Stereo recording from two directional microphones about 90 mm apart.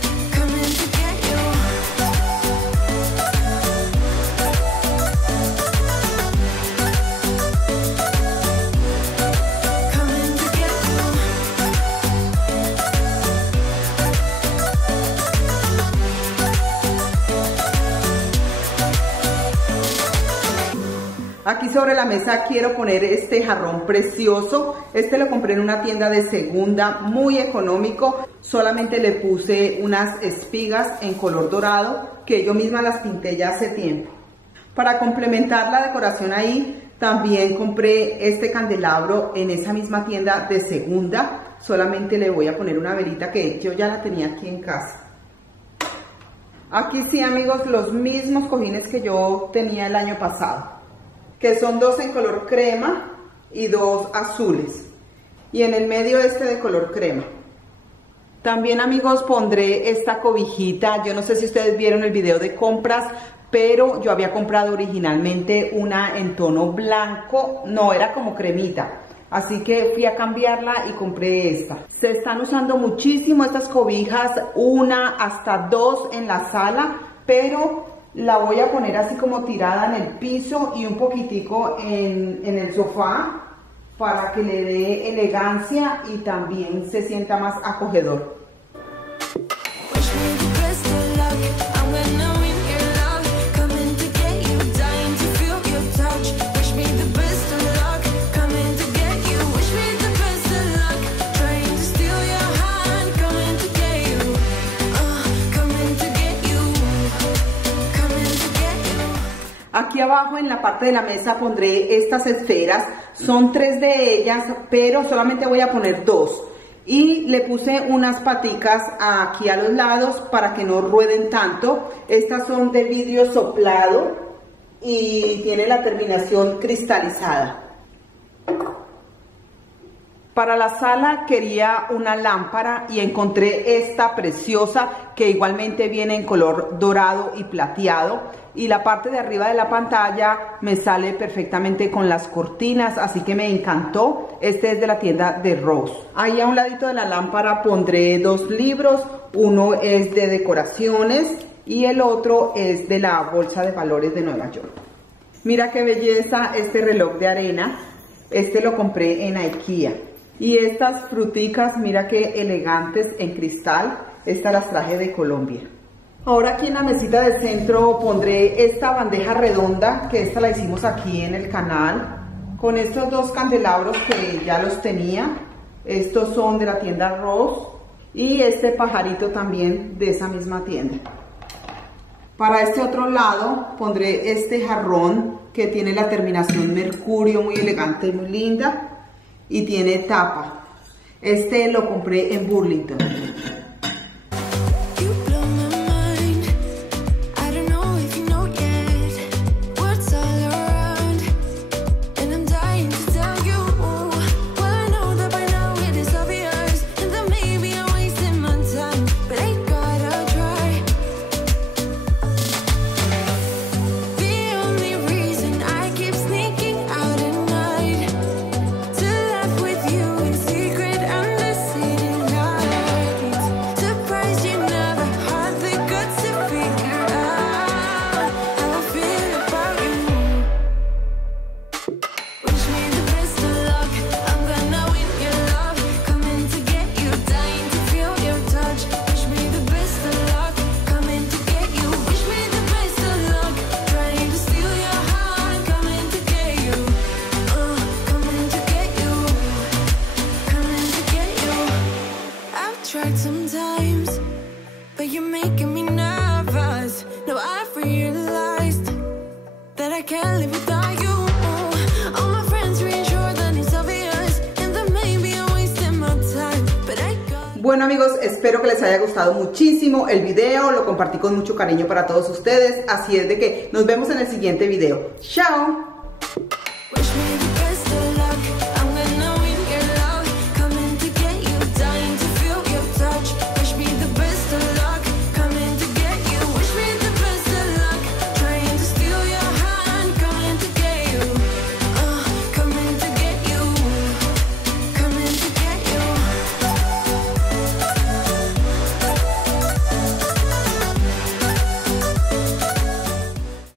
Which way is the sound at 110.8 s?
20° right (ahead or behind).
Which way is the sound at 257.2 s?
Centre (ahead or behind).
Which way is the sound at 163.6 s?
20° left (ahead or behind).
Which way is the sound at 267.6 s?
Centre (ahead or behind).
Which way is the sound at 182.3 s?
10° right (ahead or behind).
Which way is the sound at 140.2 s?
15° left (ahead or behind).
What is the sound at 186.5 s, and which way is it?
A man's voice, 15° right (ahead or behind).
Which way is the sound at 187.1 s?
10° right (ahead or behind).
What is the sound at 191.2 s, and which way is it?
A woman's voice, 15° right (ahead or behind).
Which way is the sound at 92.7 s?
Centre (ahead or behind).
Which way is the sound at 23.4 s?
20° right (ahead or behind).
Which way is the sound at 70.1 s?
20° left (ahead or behind).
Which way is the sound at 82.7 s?
20° left (ahead or behind).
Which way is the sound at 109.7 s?
20° right (ahead or behind).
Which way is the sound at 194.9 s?
Centre (ahead or behind).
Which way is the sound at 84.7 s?
20° left (ahead or behind).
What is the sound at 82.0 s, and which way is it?
Speech, 25° right (ahead or behind).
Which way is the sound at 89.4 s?
Centre (ahead or behind).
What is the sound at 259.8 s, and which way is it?
Music, centre (ahead or behind).